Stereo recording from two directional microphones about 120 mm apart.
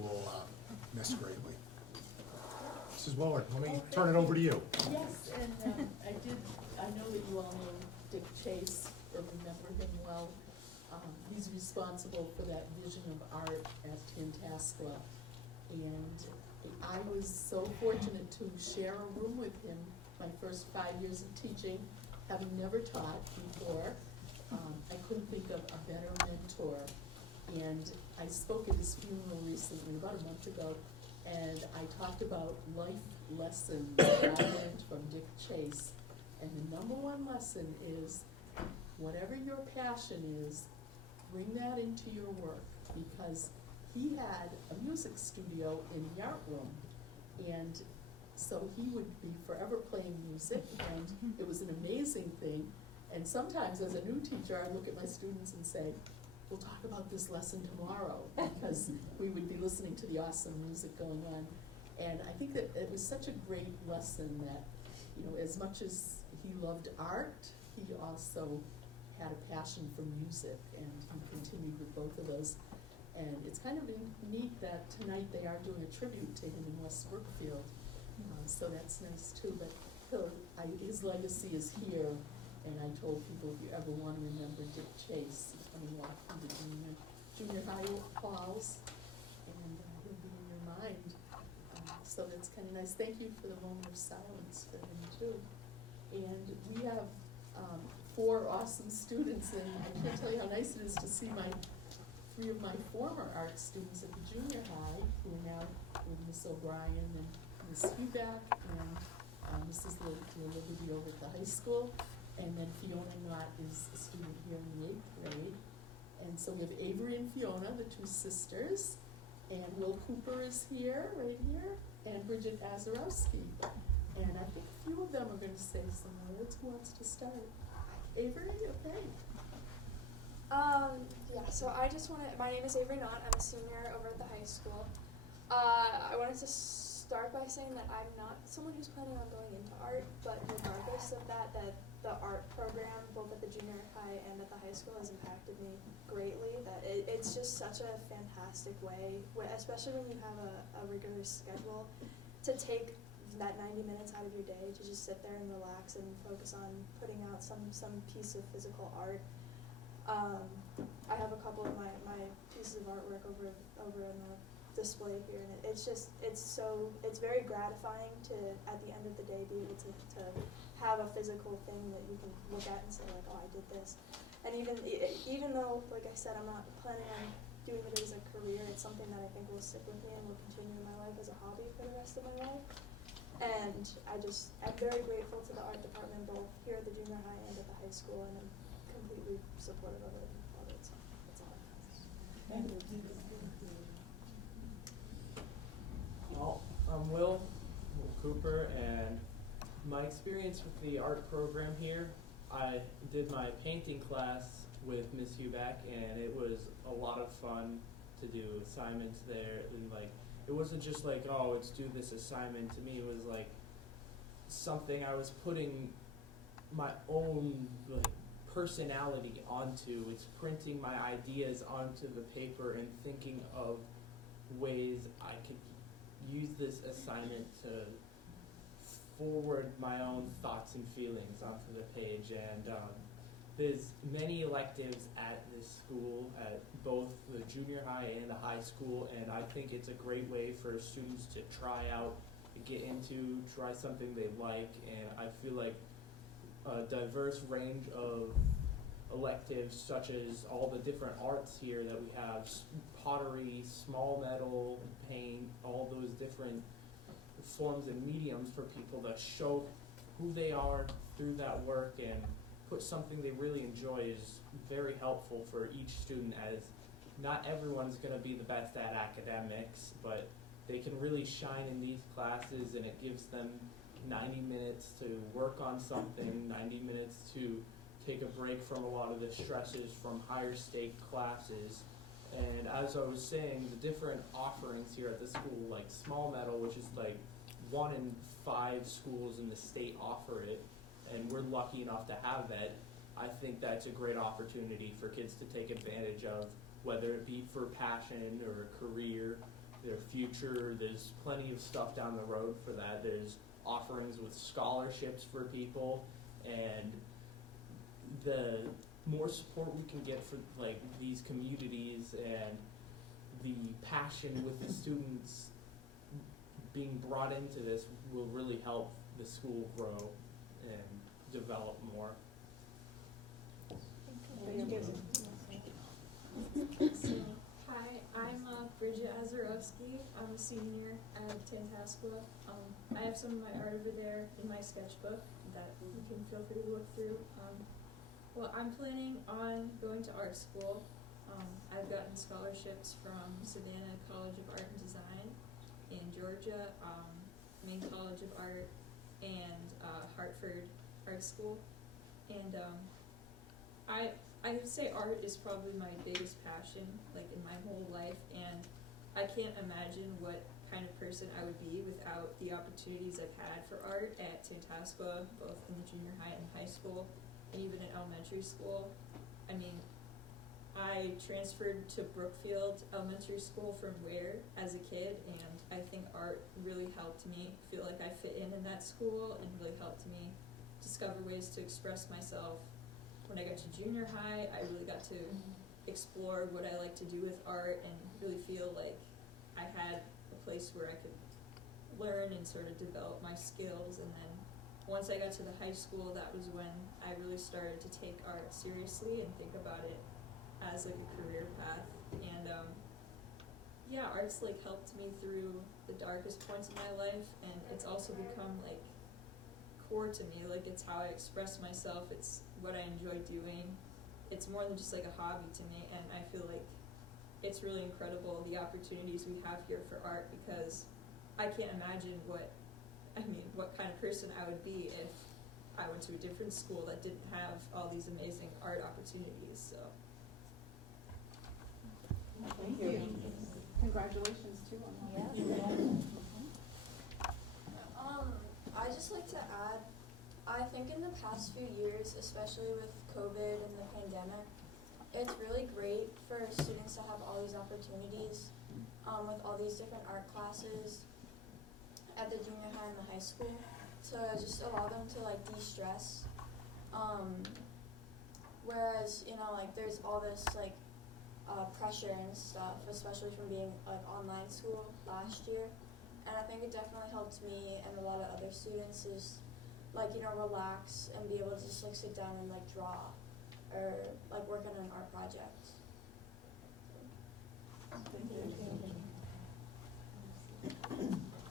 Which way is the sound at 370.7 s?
40° right (ahead or behind).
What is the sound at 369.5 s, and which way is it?
A woman's voice, 40° right (ahead or behind).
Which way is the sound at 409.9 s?
40° right (ahead or behind).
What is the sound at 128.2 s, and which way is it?
A woman's voice, 35° right (ahead or behind).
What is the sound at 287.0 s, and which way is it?
Speech, 40° right (ahead or behind).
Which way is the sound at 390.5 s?
40° right (ahead or behind).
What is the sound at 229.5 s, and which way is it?
Speech, 40° right (ahead or behind).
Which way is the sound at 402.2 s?
40° right (ahead or behind).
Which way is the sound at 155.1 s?
25° right (ahead or behind).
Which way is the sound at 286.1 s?
60° right (ahead or behind).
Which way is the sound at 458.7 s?
35° right (ahead or behind).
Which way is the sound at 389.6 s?
40° right (ahead or behind).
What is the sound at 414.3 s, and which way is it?
Speech, 40° right (ahead or behind).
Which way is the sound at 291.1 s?
35° right (ahead or behind).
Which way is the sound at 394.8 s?
40° right (ahead or behind).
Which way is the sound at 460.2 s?
35° right (ahead or behind).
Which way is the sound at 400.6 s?
40° right (ahead or behind).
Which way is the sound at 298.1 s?
40° right (ahead or behind).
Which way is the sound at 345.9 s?
40° right (ahead or behind).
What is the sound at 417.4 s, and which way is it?
Speech, 40° right (ahead or behind).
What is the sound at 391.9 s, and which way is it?
Speech, 40° right (ahead or behind).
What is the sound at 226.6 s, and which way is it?
Speech, 40° right (ahead or behind).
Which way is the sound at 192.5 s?
35° right (ahead or behind).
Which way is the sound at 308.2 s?
40° right (ahead or behind).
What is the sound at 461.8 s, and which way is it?
A woman's voice, 35° right (ahead or behind).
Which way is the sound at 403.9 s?
40° right (ahead or behind).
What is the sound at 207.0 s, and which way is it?
Speech, 40° right (ahead or behind).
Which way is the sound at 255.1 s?
40° right (ahead or behind).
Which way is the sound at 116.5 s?
35° right (ahead or behind).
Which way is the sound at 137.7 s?
30° right (ahead or behind).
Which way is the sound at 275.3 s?
40° right (ahead or behind).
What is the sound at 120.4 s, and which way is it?
A woman's voice, 35° right (ahead or behind).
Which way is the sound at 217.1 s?
40° right (ahead or behind).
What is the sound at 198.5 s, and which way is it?
Speech, 40° right (ahead or behind).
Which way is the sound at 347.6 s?
35° right (ahead or behind).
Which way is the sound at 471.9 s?
40° right (ahead or behind).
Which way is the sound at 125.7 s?
35° right (ahead or behind).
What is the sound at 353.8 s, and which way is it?
Speech, 40° right (ahead or behind).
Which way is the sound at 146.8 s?
30° right (ahead or behind).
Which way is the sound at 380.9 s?
40° right (ahead or behind).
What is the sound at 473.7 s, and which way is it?
A woman's voice, 40° right (ahead or behind).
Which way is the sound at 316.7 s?
40° right (ahead or behind).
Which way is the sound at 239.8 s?
40° right (ahead or behind).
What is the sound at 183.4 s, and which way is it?
A woman's voice, 30° right (ahead or behind).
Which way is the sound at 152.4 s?
30° right (ahead or behind).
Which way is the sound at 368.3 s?
40° right (ahead or behind).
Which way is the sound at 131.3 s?
30° right (ahead or behind).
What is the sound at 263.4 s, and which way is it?
Speech, 40° right (ahead or behind).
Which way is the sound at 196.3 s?
35° right (ahead or behind).